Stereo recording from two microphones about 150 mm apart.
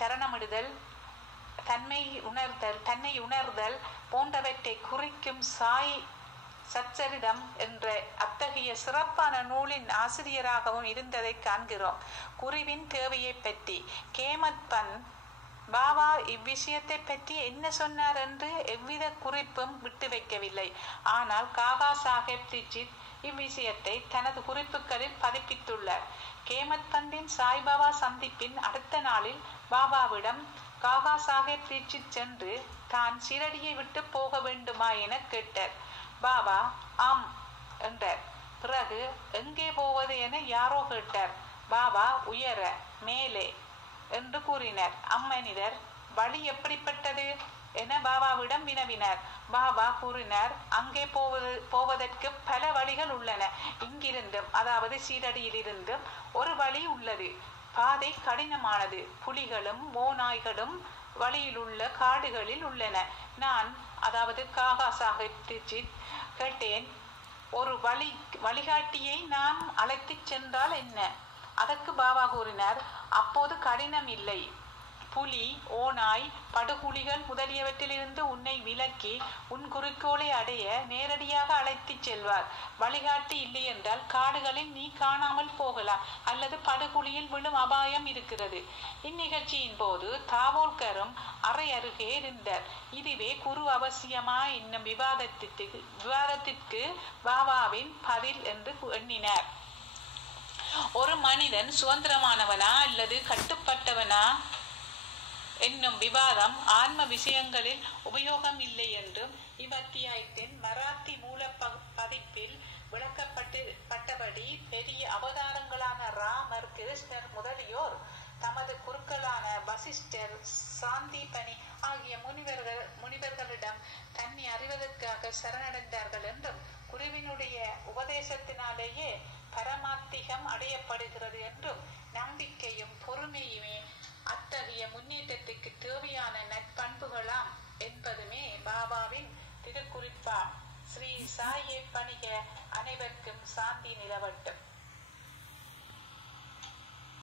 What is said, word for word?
தரணமிடுதல், தன்மை உணர்தல் தன்னை உணர்தல் போன்றவற்றை குறிக்கும் சாய் சச்சரிதம் என்ற அத்தகைய சிறப்பான நூலின் ஆசிரியராகவும் இருந்ததை காண்கிறோம். குருவின் தேவையை பற்றி கேமத்பன் பாபா இவ்விஷயத்தை பற்றி என்ன சொன்னார் என்று எவ்வித குறிப்பும் விட்டு வைக்கவில்லை. ஆனால் காகா சாஹேப் தீட்சித் இவ்விஷயத்தை தனது குறிப்புகளில் பதிப்பித்துள்ளார். கேமத் பந்தின் சாய்பாபா சந்திப்பின் அடுத்த நாளில் பாபாவிடம் காகா சாஹேப் தீட்சித் சென்று தான் ஷிரடியை விட்டு போக வேண்டுமா என கேட்டார். பாபா ஆம் என்றார். பிறகு எங்கே போவது என யாரோ கேட்டார். பாபா உயர மேலே என்று கூறினார். அம்மனிதர் வழி எப்படிப்பட்டது என பாபாவிடம் வினவினார். பாபா கூறினார், அங்கே போவது போவதற்கு பல வழிகள் உள்ளன. இங்கிருந்தும் அதாவது ஷீரடியிலிருந்தும் ஒரு வழி உள்ளது. பாதை கடினமானது. புலிகளும் ஓநாய்களும் வழியில் உள்ள காடுகளில் உள்ளன. நான் அதாவது காகா சாஹிப் தீட்சித் கேட்டேன், ஒரு வழி வழிகாட்டியை நான் அழைத்து சென்றால் என்ன? அதற்கு பாபா கூறினார், அப்போது கடினம் இல்லை. புலி, ஓநாய், படுகுழிகள் முதலியவற்றிலிருந்து உன்னை விலக்கி உன் குறிக்கோளை அடைய நேரடியாக அழைத்து செல்வார். வழிகாட்டி இல்லை என்றால் காடுகளில் நீ காணாமல் போகலாம் அல்லது படுகுழியில் விழும் அபாயம் இருக்கிறது. இந்நிகழ்ச்சியின் போது தாவோல்கரும் அறை அருகே இருந்தார். இதுவே குரு அவசியமா என்னும் விவாதத்திற்கு விவாதத்திற்கு பாபாவின் பதில் என்று எண்ணினார். ஒரு மனிதன் சுதந்திரமானவனா அல்லது கட்டுப்பட்டவனா என்னும் விவாதம் ஆன்ம விஷயங்களில் உபயோகம் இல்லை என்றும் இவ்வத்தியாயத்தின் மராத்தி மூல பதிப்பில் விளக்கப்பட்டு பட்டபடி பெரிய அவதாரங்களான ராமர், கிருஷ்ணர் முதலியோர் தமது குருக்களான வசிஷ்டர், சாந்திபனி ஆகிய முனிவர்கள் முனிவர்களிடம் தன்னை அறிவதற்காக சரணடைந்தார்கள் என்றும் குருவினுடைய உபதேசத்தினாலேயே பரமாத்திகம் அடையப்படுகிறது என்றும் நம்பிக்கையும் பொறுமையுமே அத்தகைய முன்னேற்றத்துக்கு தேவையான நற்பண்புகளாம் என்பதுமே பாபாவின் திருக்குறிப்பாம். ஸ்ரீ சாயை பணிக அனைவருக்கும் சாந்தி நிலவட்டும்.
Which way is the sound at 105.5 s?
40° left (ahead or behind).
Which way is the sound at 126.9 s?
25° left (ahead or behind).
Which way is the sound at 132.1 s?
25° left (ahead or behind).